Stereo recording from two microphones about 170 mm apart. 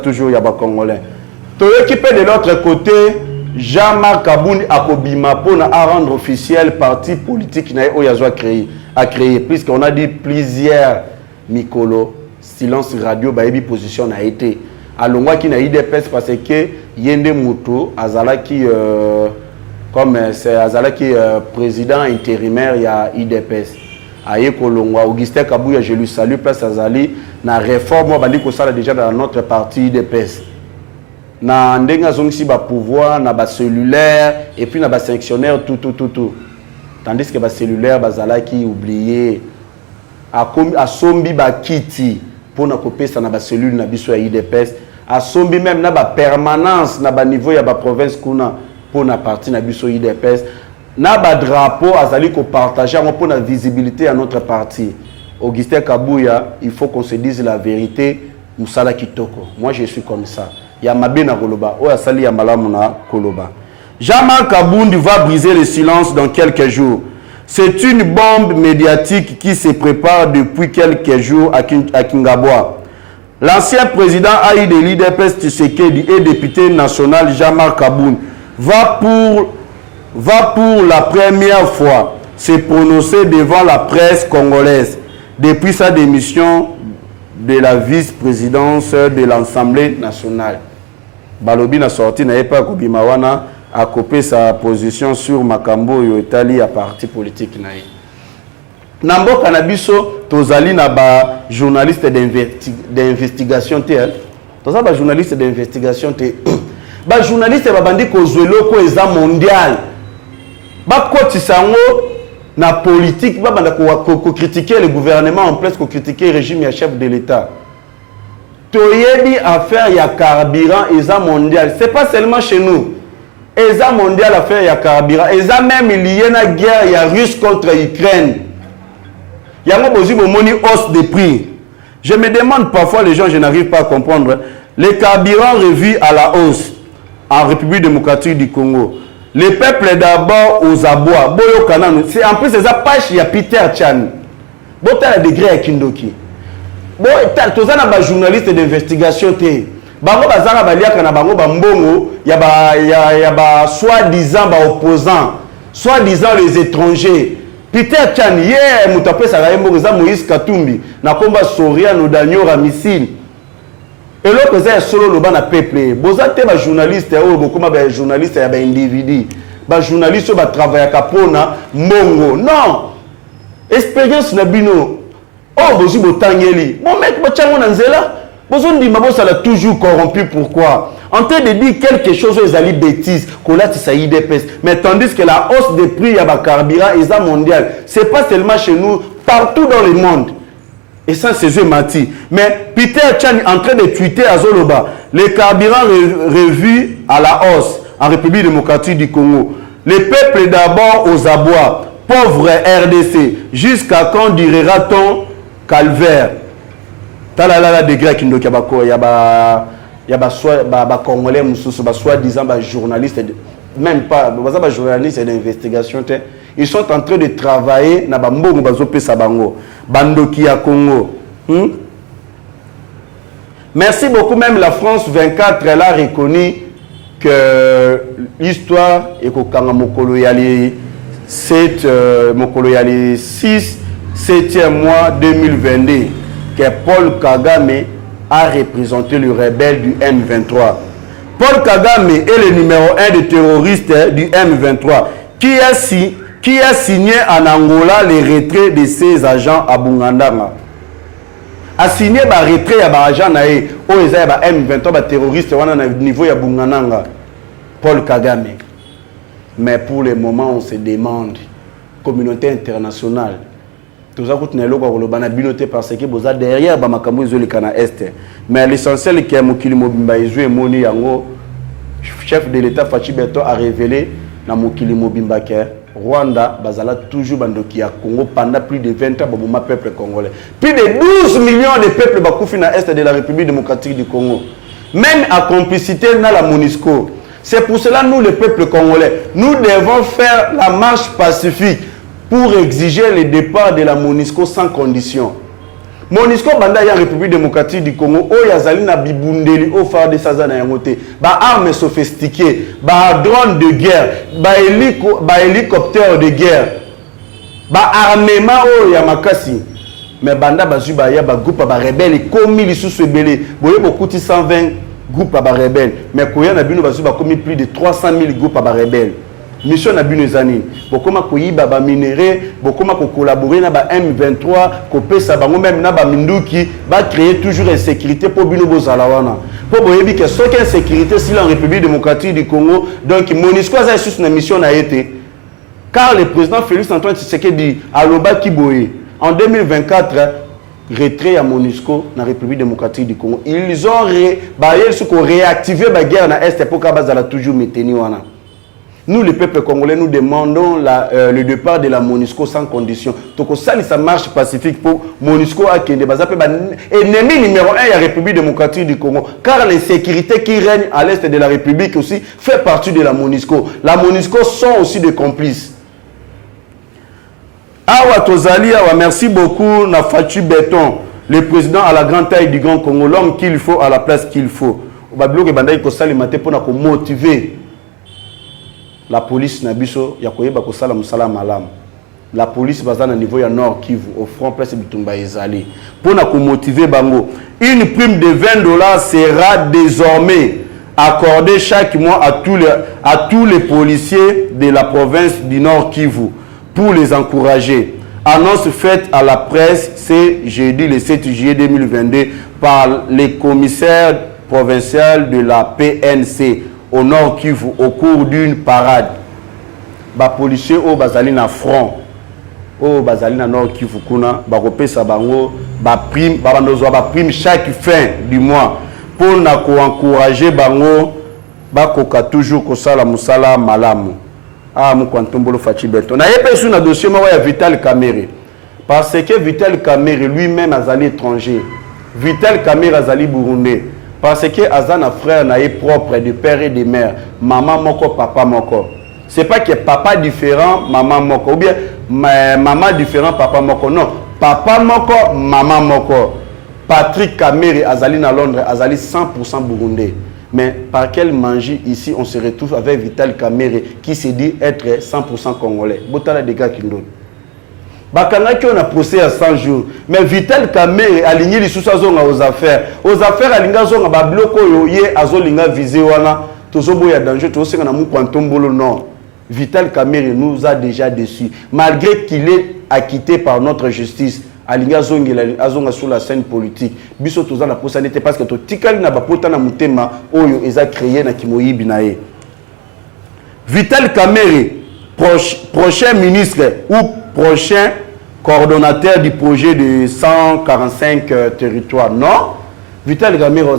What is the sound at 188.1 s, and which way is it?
A man's voice, 15° right (ahead or behind).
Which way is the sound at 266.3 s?
20° right (ahead or behind).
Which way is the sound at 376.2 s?
20° right (ahead or behind).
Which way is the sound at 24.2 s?
15° right (ahead or behind).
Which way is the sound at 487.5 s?
10° right (ahead or behind).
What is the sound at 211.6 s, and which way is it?
A man's voice, 25° right (ahead or behind).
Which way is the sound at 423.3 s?
20° right (ahead or behind).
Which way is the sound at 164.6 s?
10° right (ahead or behind).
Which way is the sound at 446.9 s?
20° right (ahead or behind).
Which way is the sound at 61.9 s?
15° right (ahead or behind).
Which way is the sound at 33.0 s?
15° right (ahead or behind).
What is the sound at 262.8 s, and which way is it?
A man's voice, 30° right (ahead or behind).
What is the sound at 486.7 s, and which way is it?
A man's voice, 20° right (ahead or behind).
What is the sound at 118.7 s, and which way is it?
A man's voice, 15° right (ahead or behind).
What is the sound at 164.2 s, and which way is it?
A man's voice, 15° right (ahead or behind).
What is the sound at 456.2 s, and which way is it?
A man's voice, 20° right (ahead or behind).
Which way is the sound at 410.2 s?
20° right (ahead or behind).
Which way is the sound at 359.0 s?
25° right (ahead or behind).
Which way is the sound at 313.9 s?
30° right (ahead or behind).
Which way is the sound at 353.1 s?
15° right (ahead or behind).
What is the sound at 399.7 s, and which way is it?
A man's voice, 15° right (ahead or behind).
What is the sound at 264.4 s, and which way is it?
A man's voice, 25° right (ahead or behind).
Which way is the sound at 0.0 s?
20° right (ahead or behind).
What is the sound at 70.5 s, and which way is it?
A man's voice, 15° right (ahead or behind).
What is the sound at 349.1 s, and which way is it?
A man's voice, 15° right (ahead or behind).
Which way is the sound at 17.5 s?
35° right (ahead or behind).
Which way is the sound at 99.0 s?
15° right (ahead or behind).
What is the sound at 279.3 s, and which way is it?
A man's voice, 30° right (ahead or behind).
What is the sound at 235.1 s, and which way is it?
A man's voice, 15° right (ahead or behind).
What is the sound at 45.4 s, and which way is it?
A man's voice, 15° right (ahead or behind).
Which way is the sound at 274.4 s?
25° right (ahead or behind).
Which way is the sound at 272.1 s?
15° right (ahead or behind).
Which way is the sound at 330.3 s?
15° right (ahead or behind).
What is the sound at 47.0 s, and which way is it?
A man's voice, 15° right (ahead or behind).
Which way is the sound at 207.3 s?
15° right (ahead or behind).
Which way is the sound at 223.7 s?
15° right (ahead or behind).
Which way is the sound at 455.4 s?
30° right (ahead or behind).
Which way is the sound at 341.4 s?
25° right (ahead or behind).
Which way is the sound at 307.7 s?
15° right (ahead or behind).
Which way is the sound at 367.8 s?
15° right (ahead or behind).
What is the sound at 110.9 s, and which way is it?
A man's voice, 15° right (ahead or behind).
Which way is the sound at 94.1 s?
15° right (ahead or behind).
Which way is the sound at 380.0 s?
30° right (ahead or behind).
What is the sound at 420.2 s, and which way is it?
A man's voice, 15° right (ahead or behind).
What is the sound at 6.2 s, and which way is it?
A man's voice, 15° right (ahead or behind).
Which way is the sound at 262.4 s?
15° right (ahead or behind).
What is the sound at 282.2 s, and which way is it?
A man's voice, 20° right (ahead or behind).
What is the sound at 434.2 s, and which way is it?
A man's voice, 15° right (ahead or behind).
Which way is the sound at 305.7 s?
20° right (ahead or behind).